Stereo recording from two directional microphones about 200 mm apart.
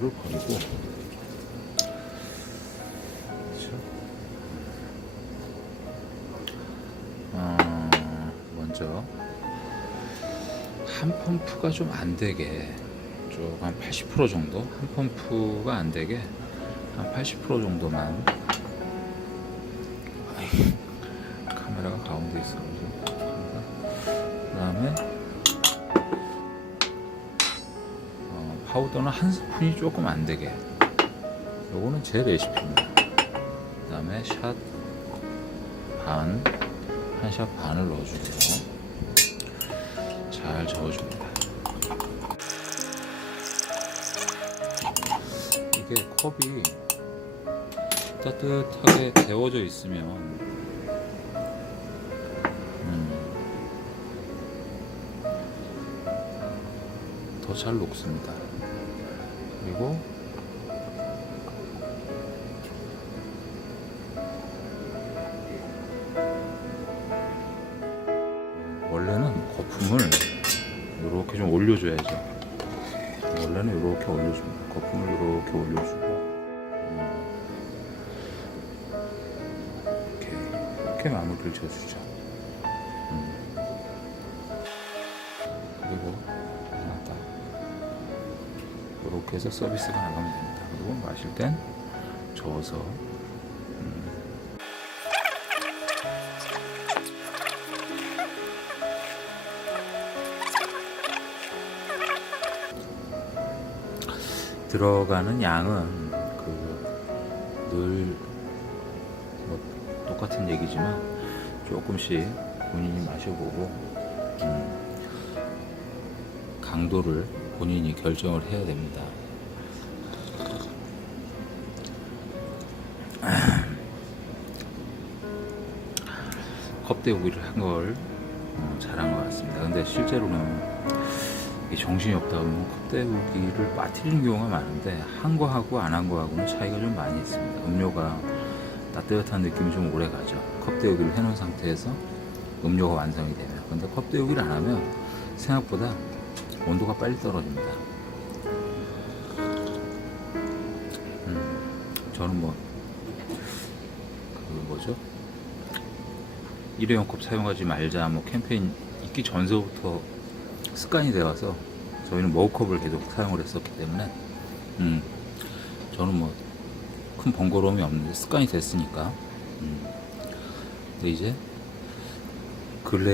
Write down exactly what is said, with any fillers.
를 버리고 그렇죠? 어, 먼저 한 펌프가 좀 안 되게 쭉 한 팔십 퍼센트 정도 한 펌프가 안 되게 한 팔십 퍼센트 정도만 카메라가 가운데 있어가지고 그 다음에 어, 파우더는 한 스푼이 조금 안 되게 요거는 제 레시피입니다. 그 다음에 샷 반 한 샷 반을 넣어주고요. 잘 저어줍니다. 이게 컵이 따뜻하게 데워져 있으면 음, 더 잘 녹습니다. 그리고 원래는 거품을 이렇게 좀 올려줘야죠. 원래는 이렇게 올려줍니다. 거품을 이렇게 올려주고 이렇게, 이렇게 마무리를 지어주죠. 음. 그리고 하나 딱 이렇게 해서 서비스가 나가면 됩니다. 그리고 마실 땐 저어서 음. 들어가는 양은 그 늘 뭐 똑같은 얘기지만 조금씩 본인이 마셔보고 음 강도를 본인이 결정을 해야 됩니다. 컵데우기를 한 걸 어, 잘한 것 같습니다. 근데 실제로는 정신이 없다 보면 컵데우기를 빠뜨리는 경우가 많은데 한 거하고 안 한 거하고는 차이가 좀 많이 있습니다. 음료가 따뜻한 느낌이 좀 오래 가죠. 컵데우기를 해놓은 상태에서 음료가 완성이 되면. 근데 컵데우기를 안 하면 생각보다 온도가 빨리 떨어집니다. 음, 저는 뭐 그 뭐죠? 일회용 컵 사용하지 말자 뭐 캠페인 있기 전서부터 습관이 되어서 저희는 머그컵을 계속 사용을 했었기 때문에 음, 저는 뭐 큰 번거로움이 없는데 습관이 됐으니까 음, 근데 이제 근래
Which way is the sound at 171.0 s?
25° left (ahead or behind).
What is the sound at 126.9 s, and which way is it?
Speech, 5° left (ahead or behind).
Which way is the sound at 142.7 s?
15° left (ahead or behind).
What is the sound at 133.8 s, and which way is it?
Speech, 10° left (ahead or behind).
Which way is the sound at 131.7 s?
5° left (ahead or behind).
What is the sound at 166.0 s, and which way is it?
Speech, 25° left (ahead or behind).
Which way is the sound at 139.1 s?
10° left (ahead or behind).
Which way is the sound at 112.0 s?
10° left (ahead or behind).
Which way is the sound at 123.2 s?
10° left (ahead or behind).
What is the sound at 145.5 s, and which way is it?
Speech, 15° left (ahead or behind).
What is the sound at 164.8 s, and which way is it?
Speech, 25° left (ahead or behind).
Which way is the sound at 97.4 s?
Centre (ahead or behind).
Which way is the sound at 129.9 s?
10° left (ahead or behind).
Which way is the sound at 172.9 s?
15° left (ahead or behind).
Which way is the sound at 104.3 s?
15° left (ahead or behind).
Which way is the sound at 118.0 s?
30° left (ahead or behind).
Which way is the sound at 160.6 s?
15° left (ahead or behind).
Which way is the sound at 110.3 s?
5° left (ahead or behind).